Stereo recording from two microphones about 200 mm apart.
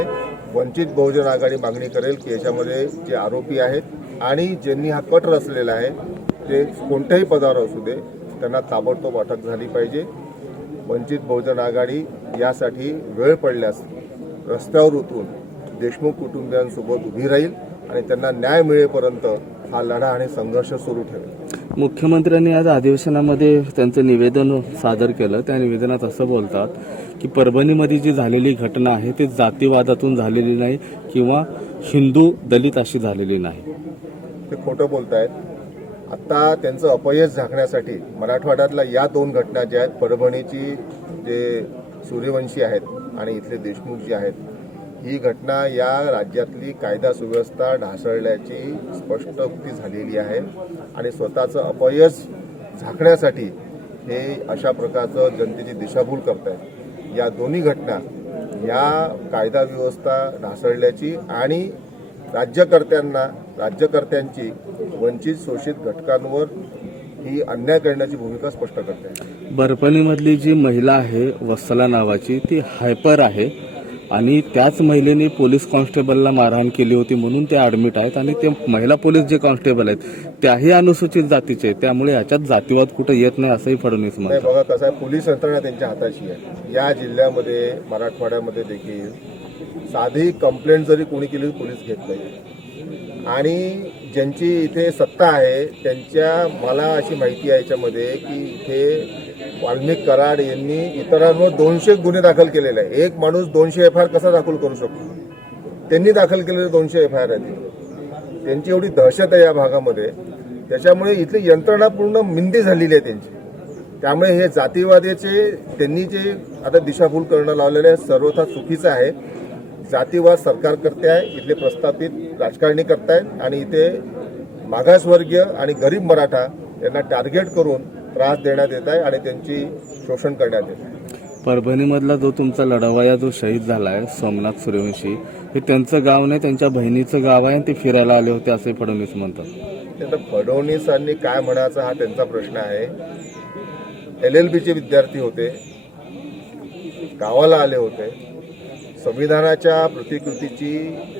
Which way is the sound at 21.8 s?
50° right (ahead or behind).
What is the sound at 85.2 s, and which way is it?
Speech, 15° right (ahead or behind).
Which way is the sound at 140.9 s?
15° right (ahead or behind).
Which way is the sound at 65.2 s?
15° right (ahead or behind).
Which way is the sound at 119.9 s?
15° right (ahead or behind).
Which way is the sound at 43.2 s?
15° right (ahead or behind).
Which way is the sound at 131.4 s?
45° right (ahead or behind).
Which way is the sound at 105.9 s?
15° right (ahead or behind).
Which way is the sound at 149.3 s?
15° right (ahead or behind).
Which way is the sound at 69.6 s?
50° right (ahead or behind).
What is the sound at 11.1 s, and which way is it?
Speech, 10° right (ahead or behind).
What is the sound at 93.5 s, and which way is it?
A man's voice, 15° right (ahead or behind).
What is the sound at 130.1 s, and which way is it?
A man's voice, 15° right (ahead or behind).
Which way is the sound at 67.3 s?
15° right (ahead or behind).